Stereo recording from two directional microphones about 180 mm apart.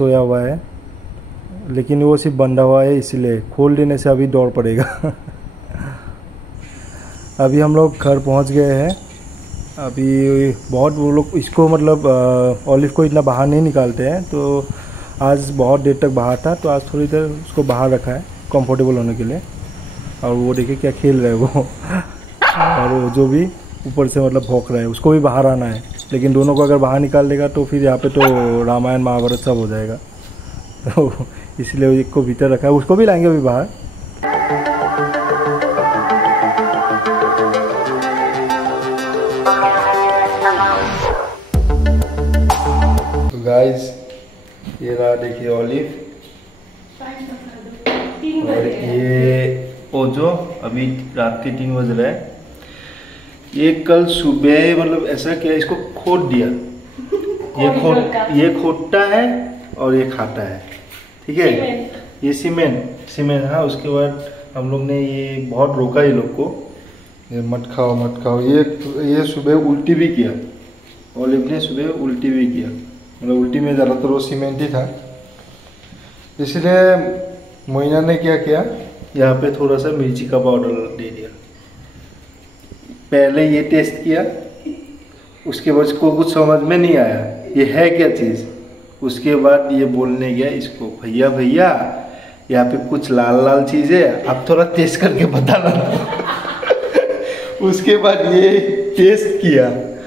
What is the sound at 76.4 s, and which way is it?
A man's voice, centre (ahead or behind).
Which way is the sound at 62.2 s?
5° left (ahead or behind).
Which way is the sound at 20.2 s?
10° right (ahead or behind).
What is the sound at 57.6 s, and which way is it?
A man's voice, centre (ahead or behind).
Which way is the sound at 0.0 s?
15° right (ahead or behind).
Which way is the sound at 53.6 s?
Centre (ahead or behind).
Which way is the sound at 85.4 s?
5° right (ahead or behind).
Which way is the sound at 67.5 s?
Centre (ahead or behind).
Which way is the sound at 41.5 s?
Centre (ahead or behind).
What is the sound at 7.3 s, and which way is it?
Speech, 15° right (ahead or behind).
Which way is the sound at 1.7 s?
15° right (ahead or behind).